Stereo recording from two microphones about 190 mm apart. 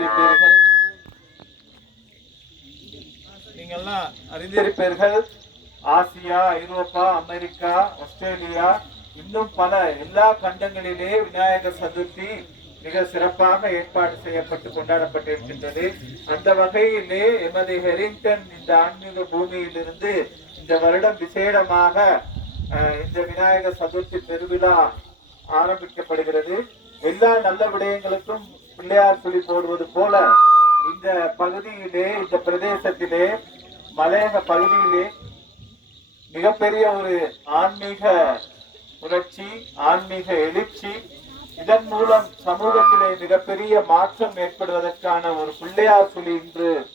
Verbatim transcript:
நீங்கெல்லாம் அறிந்திருப்பீர்கள், ஆசியா, ஐரோப்பா, America, Australia, இன்னும் பல எல்லா கண்டங்களிலே விநாயகர் சதுர்த்தி மிக சிறப்பாக ஏற்பாடு செய்யப்பட்டு கொண்டாடப்பட்டிருக்கின்றது. அந்த வகையிலே எமது ஹெரிங்டன் இந்த ஆன்மீக பூமியிலிருந்து இந்த வருடம் விசேடமாக இந்த விநாயகர் சதுர்த்தி பெருவிழா ஆரம்பிக்கப்படுகிறது. எல்லா நல்ல விடயங்களுக்கும் பிள்ளையார் சொல்லி போடுவது போல இந்த பகுதியிலே, இந்த பிரதேசத்திலே, மலையக பகுதியிலே மிகப்பெரிய ஒரு ஆன்மீக புரட்சி, ஆன்மீக எழுச்சி, இதன் மூலம் சமூகத்திலே மிகப்பெரிய மாற்றம் ஏற்படுவதற்கான ஒரு பிள்ளையார் சொல்லி இன்று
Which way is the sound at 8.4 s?
20° left (ahead or behind).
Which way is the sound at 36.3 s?
5° left (ahead or behind).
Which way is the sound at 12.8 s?
50° left (ahead or behind).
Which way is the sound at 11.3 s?
40° left (ahead or behind).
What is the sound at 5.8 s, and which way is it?
Speech, 10° left (ahead or behind).